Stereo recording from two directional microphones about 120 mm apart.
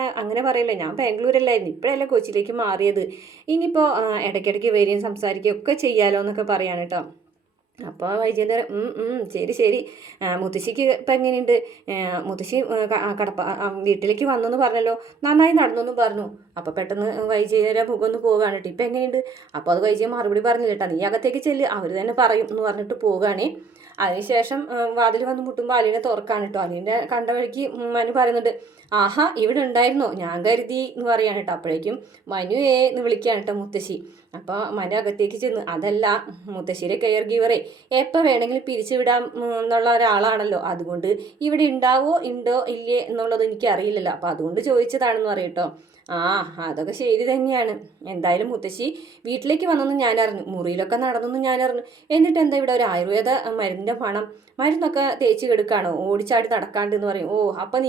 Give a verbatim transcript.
അങ്ങനെ പറയില്ല, ഞാൻ ബാംഗ്ലൂരല്ലായിരുന്നു, ഇപ്പോഴല്ലേ കൊച്ചിയിലേക്ക് മാറിയത്, ഇനിയിപ്പോൾ ഇടയ്ക്കിടയ്ക്ക് വരികയും സംസാരിക്കുകയും ഒക്കെ ചെയ്യാമല്ലോ എന്നൊക്കെ പറയാണ് കേട്ടോ. അപ്പോൾ വൈജയന്തർ ശരി ശരി മുത്തശ്ശിക്ക് ഇപ്പം എങ്ങനെയുണ്ട്, മുത്തശ്ശി കടപ്പ വീട്ടിലേക്ക് വന്നെന്ന് പറഞ്ഞല്ലോ, നന്നായി നടന്നെന്നും പറഞ്ഞു. അപ്പോൾ പെട്ടെന്ന് വൈജയൻ്റെ മുഖം ഒന്ന് പോവുകയാണ് കേട്ടോ, ഇപ്പം എങ്ങനെയുണ്ട്. അപ്പോൾ അത് വൈജയൻ മറുപടി പറഞ്ഞില്ല കേട്ടോ, നീ അകത്തേക്ക് ചെല്ല്, അവർ തന്നെ പറയും എന്ന് പറഞ്ഞിട്ട് പോവുകയാണേ. അതിനുശേഷം വാതിൽ വന്ന് മുട്ടുമ്പോൾ അലീനെ തുറക്കാണ് കേട്ടോ. അലീൻ്റെ കണ്ട വഴിക്ക് മനു പറയുന്നുണ്ട്, ആഹാ ഇവിടെ ഉണ്ടായിരുന്നോ, ഞാൻ കരുതി എന്ന് പറയാണ് കേട്ടോ. അപ്പോഴേക്കും മനുവേ എന്ന് വിളിക്കുകയാണ് കേട്ടോ മുത്തശ്ശി. അപ്പോൾ മനു അകത്തേക്ക് ചെന്ന്, അതല്ല മുത്തശ്ശിയുടെ കെയർ ഗീവറെ എപ്പോൾ വേണമെങ്കിലും പിരിച്ചു വിടാം എന്നുള്ള ഒരാളാണല്ലോ, അതുകൊണ്ട് ഇവിടെ ഉണ്ടാവോ ഉണ്ടോ ഇല്ലേ എന്നുള്ളത് എനിക്കറിയില്ലല്ലോ, അപ്പോൾ അതുകൊണ്ട് ചോദിച്ചതാണെന്ന് പറയും കേട്ടോ. ആ അതൊക്കെ ശരി തന്നെയാണ്, എന്തായാലും മുത്തശ്ശി വീട്ടിലേക്ക് വന്നെന്ന് ഞാനറിഞ്ഞു, മുറിയിലൊക്കെ നടന്നെന്ന് ഞാനറിഞ്ഞു, എന്നിട്ട് എന്താ ഇവിടെ ഒരു ആയുർവേദ മരുന്നിൻ്റെ പണം, മരുന്നൊക്കെ തേച്ച് കെടുക്കുകയാണോ, ഓടിച്ചാടി നടക്കാണ്ട് എന്ന് പറയും. ഓ അപ്പം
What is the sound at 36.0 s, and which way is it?
Speech, 40° right (ahead or behind).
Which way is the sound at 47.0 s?
45° right (ahead or behind).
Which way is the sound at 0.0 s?
25° right (ahead or behind).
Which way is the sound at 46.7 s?
25° right (ahead or behind).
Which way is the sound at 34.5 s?
30° right (ahead or behind).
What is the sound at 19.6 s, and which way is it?
A woman's voice, 25° right (ahead or behind).